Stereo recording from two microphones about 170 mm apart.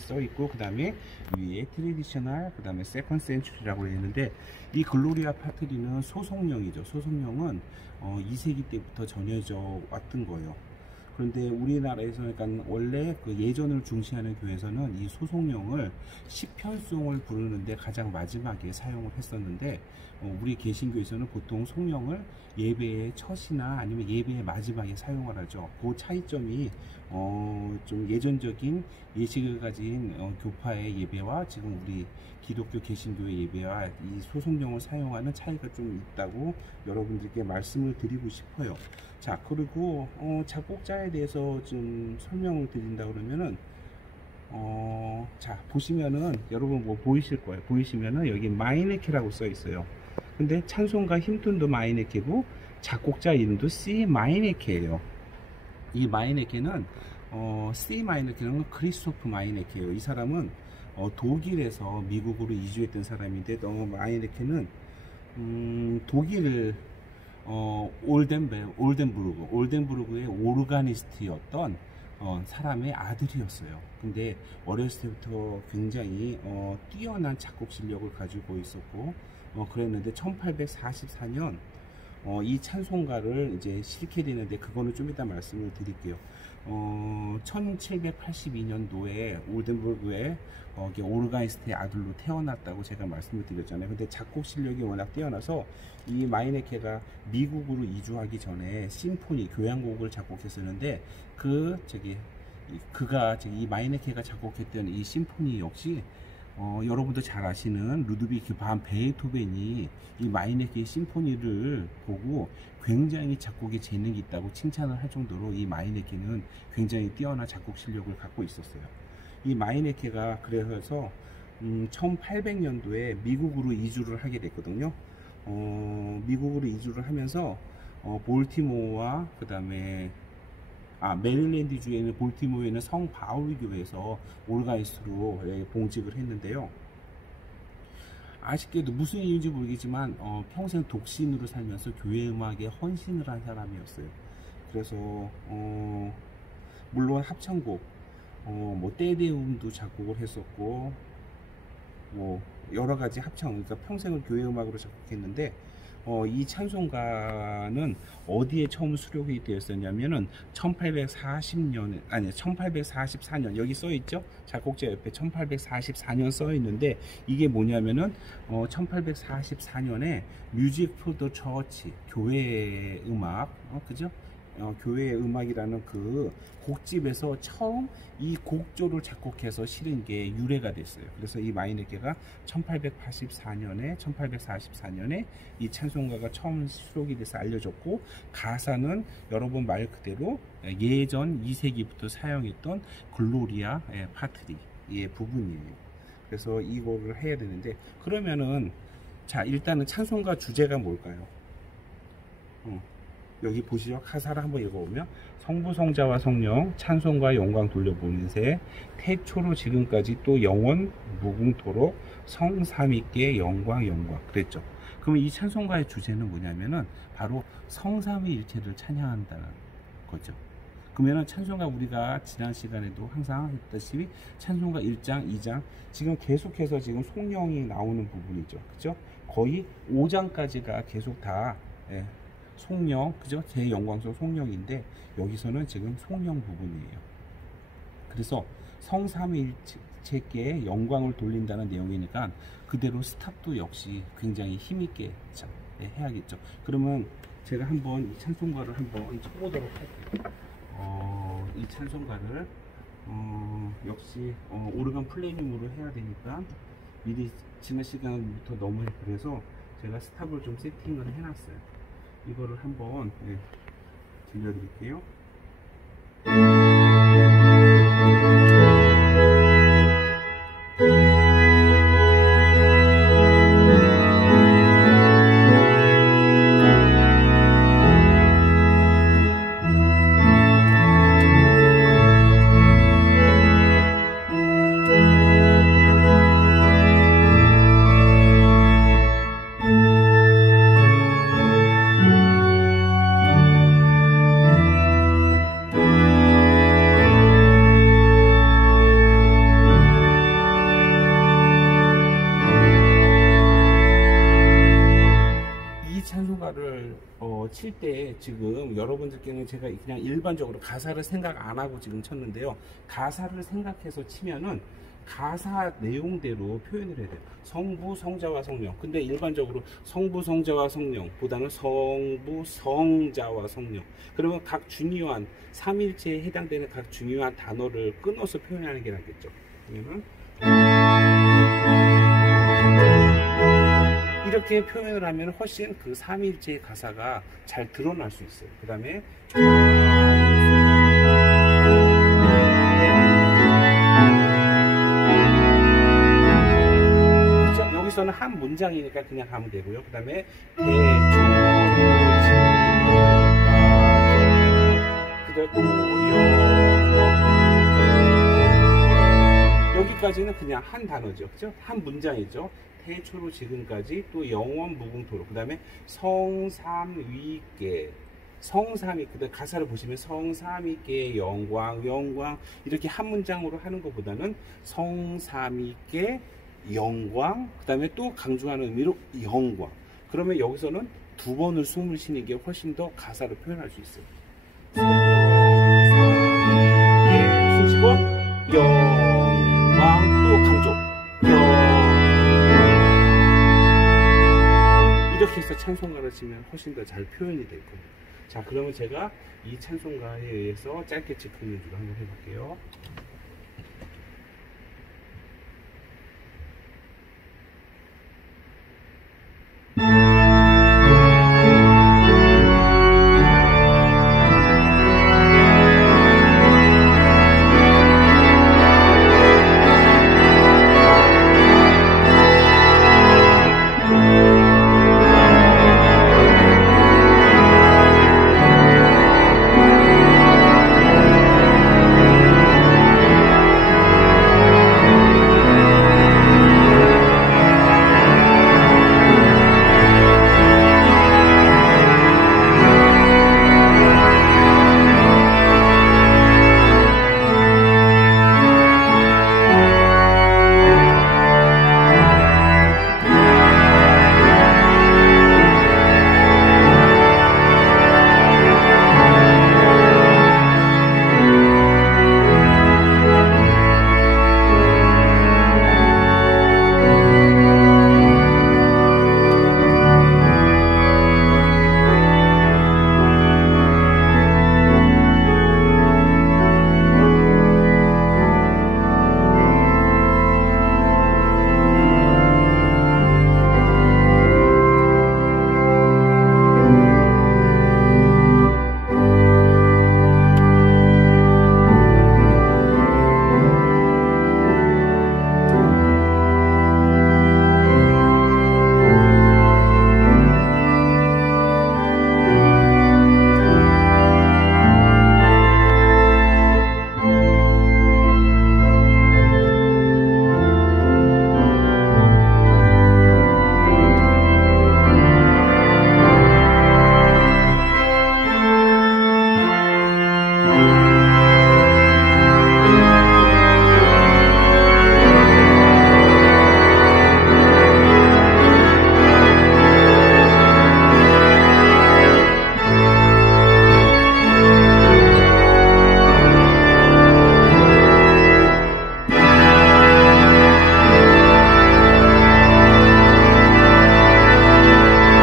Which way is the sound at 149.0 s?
30° left (ahead or behind).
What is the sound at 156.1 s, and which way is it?
Speech, 25° left (ahead or behind).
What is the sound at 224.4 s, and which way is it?
Speech, 20° left (ahead or behind).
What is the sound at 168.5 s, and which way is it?
Speech, 20° left (ahead or behind).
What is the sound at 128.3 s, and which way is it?
Speech, 25° left (ahead or behind).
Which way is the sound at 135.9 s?
25° left (ahead or behind).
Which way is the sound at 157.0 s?
10° left (ahead or behind).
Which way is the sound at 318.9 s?
30° left (ahead or behind).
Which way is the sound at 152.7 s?
25° left (ahead or behind).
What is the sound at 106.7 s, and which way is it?
Speech, 20° left (ahead or behind).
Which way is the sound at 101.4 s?
25° left (ahead or behind).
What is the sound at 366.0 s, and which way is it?
Speech, 10° left (ahead or behind).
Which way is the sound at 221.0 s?
20° left (ahead or behind).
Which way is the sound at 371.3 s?
15° left (ahead or behind).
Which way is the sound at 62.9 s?
45° left (ahead or behind).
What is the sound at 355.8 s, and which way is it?
Organ, 20° right (ahead or behind).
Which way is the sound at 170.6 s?
20° left (ahead or behind).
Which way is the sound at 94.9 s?
30° left (ahead or behind).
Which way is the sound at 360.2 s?
20° left (ahead or behind).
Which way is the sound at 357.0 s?
Centre (ahead or behind).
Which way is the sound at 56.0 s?
25° left (ahead or behind).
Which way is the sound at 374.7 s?
20° left (ahead or behind).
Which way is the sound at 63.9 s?
25° left (ahead or behind).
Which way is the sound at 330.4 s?
Centre (ahead or behind).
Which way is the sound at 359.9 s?
25° left (ahead or behind).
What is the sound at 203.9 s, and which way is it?
A man's voice, 10° left (ahead or behind).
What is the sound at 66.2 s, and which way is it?
Speech, 25° left (ahead or behind).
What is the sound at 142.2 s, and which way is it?
Speech, 25° left (ahead or behind).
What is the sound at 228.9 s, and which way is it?
Speech, 15° left (ahead or behind).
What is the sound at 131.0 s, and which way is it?
Speech, 25° left (ahead or behind).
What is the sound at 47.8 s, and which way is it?
Speech, 10° left (ahead or behind).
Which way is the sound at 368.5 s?
15° left (ahead or behind).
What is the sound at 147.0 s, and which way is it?
Speech, 30° left (ahead or behind).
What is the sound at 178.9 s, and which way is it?
Speech, 15° left (ahead or behind).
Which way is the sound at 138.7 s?
90° left.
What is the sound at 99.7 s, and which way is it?
Speech, 25° left (ahead or behind).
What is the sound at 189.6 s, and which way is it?
A man's voice, 15° left (ahead or behind).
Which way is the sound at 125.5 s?
10° left (ahead or behind).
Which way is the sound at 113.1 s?
20° left (ahead or behind).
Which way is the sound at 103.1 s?
25° left (ahead or behind).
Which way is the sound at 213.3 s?
5° left (ahead or behind).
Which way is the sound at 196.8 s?
10° left (ahead or behind).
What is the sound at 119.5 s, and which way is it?
Speech, 20° left (ahead or behind).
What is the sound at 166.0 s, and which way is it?
Speech, centre (ahead or behind).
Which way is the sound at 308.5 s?
30° left (ahead or behind).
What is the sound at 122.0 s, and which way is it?
Speech, 30° left (ahead or behind).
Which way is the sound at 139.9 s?
25° left (ahead or behind).